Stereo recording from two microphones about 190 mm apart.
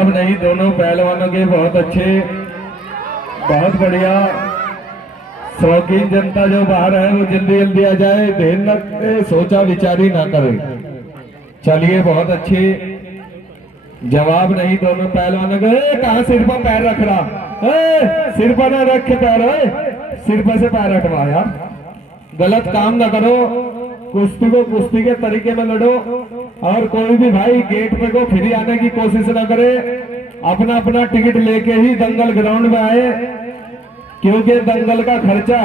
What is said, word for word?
नहीं, दोनों पहलवानों के बहुत अच्छे, बहुत बढ़िया। शौकीन जनता जो बाहर है वो जल्दी जल्दी आ जाए, देर न सोचा विचारी ना करे। चलिए बहुत अच्छे, जवाब नहीं दोनों पहलवानों का। कहाँ सिर पर पैर रख रहा है, सिर पर ना रख के पैर, सिर पर से पैर रखवा यार, गलत काम ना करो। कुश्ती को कुश्ती के तरीके में लड़ो और कोई भी भाई गेट पे को फिर आने की कोशिश ना करे। अपना अपना टिकट लेके ही दंगल ग्राउंड में आए, क्योंकि दंगल का खर्चा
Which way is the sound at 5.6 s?
40° left (ahead or behind).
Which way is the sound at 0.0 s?
40° left (ahead or behind).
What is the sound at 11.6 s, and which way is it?
A man's voice, 40° left (ahead or behind).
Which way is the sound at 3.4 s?
45° left (ahead or behind).